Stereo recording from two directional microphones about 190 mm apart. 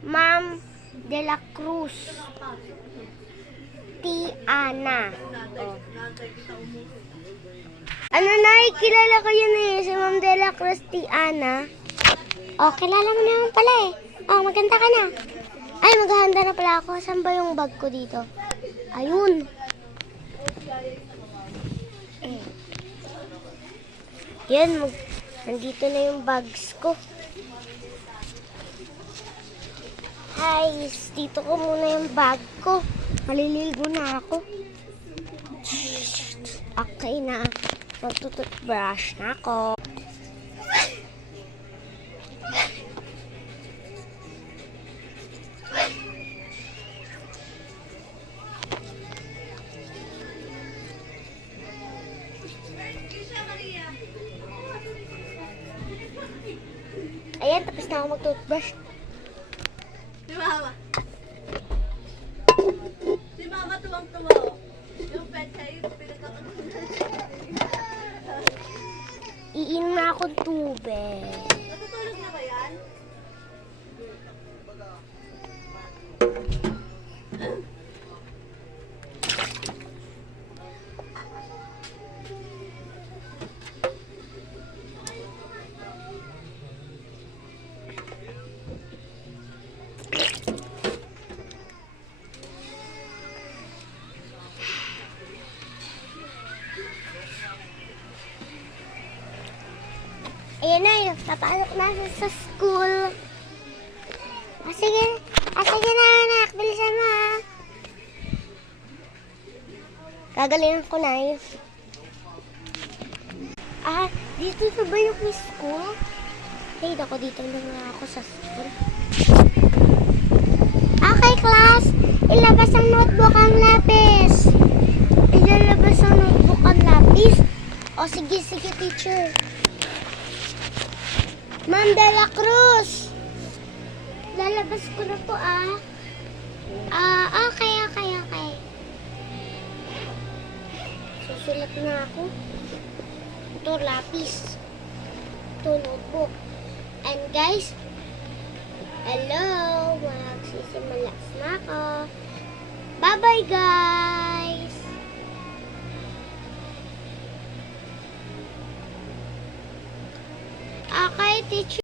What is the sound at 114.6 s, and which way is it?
Speech, 10° left (ahead or behind).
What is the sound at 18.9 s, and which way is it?
Speech, 5° right (ahead or behind).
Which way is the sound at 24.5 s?
Centre (ahead or behind).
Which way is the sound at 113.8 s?
10° left (ahead or behind).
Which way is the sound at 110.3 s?
15° left (ahead or behind).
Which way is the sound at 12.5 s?
20° left (ahead or behind).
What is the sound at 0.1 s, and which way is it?
Cat, 10° left (ahead or behind).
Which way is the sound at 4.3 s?
10° left (ahead or behind).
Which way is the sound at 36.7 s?
15° left (ahead or behind).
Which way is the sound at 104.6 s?
30° left (ahead or behind).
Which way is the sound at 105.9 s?
20° left (ahead or behind).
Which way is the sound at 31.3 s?
15° left (ahead or behind).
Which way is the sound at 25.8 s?
15° left (ahead or behind).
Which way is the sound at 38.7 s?
15° left (ahead or behind).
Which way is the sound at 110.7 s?
25° left (ahead or behind).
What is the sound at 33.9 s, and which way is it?
Speech, 5° right (ahead or behind).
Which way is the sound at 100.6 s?
25° left (ahead or behind).